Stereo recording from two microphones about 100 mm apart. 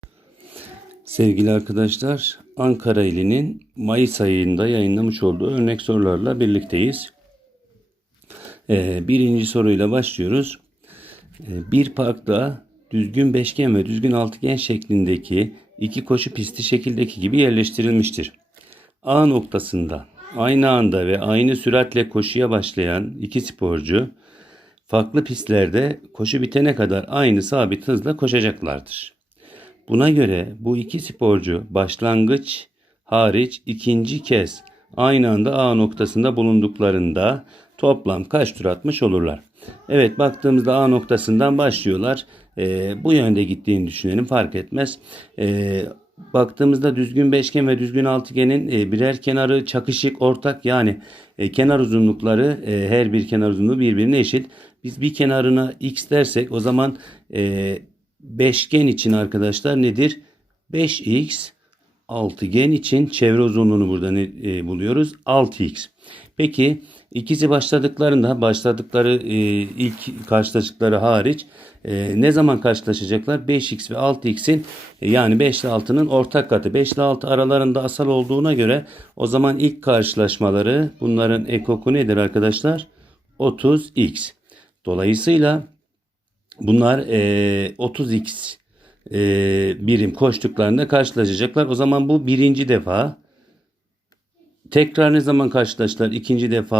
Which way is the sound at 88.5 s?
15° right (ahead or behind).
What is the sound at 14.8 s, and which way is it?
Speech, 70° right (ahead or behind).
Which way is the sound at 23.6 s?
65° right (ahead or behind).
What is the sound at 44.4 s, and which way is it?
Speech, 90° right.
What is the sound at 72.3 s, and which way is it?
Speech, 10° right (ahead or behind).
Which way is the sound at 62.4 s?
65° right (ahead or behind).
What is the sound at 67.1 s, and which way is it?
Speech, 90° right.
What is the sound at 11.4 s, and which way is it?
Speech, 80° right.